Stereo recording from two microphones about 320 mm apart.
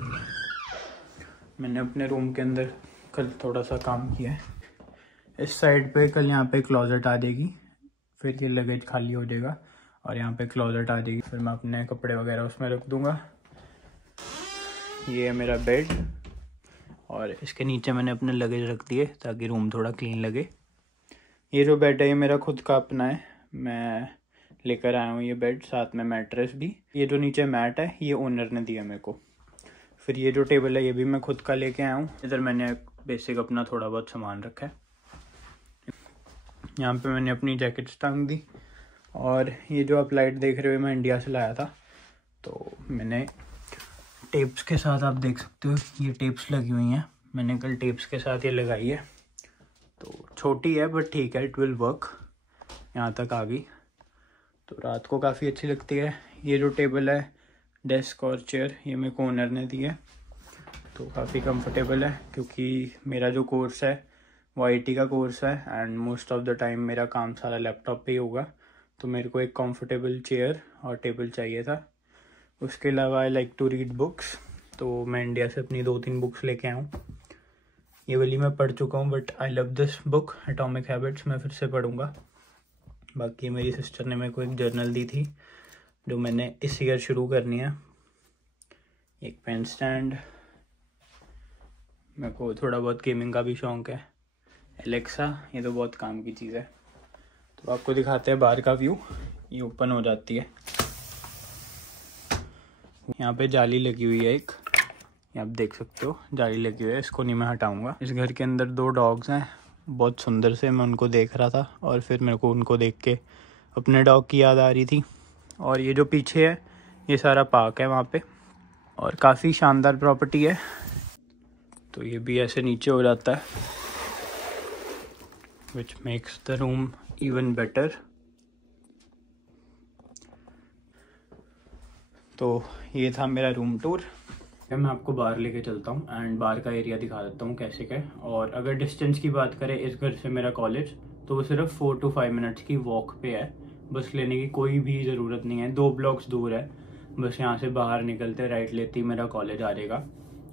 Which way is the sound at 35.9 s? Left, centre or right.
Centre.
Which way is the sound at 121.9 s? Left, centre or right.
Centre.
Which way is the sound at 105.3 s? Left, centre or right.
Centre.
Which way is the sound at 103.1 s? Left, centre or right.
Centre.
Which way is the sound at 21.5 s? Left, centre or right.
Centre.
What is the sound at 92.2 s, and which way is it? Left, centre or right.
Speech, centre.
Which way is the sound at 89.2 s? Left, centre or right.
Centre.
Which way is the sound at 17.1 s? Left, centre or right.
Centre.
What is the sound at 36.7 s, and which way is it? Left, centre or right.
Speech, centre.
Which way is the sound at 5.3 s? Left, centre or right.
Centre.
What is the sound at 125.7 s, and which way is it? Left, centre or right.
Speech, centre.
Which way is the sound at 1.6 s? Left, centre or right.
Centre.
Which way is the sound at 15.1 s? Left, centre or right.
Centre.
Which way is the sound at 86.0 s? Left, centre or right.
Centre.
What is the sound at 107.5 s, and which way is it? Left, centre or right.
Speech, centre.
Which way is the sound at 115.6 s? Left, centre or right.
Centre.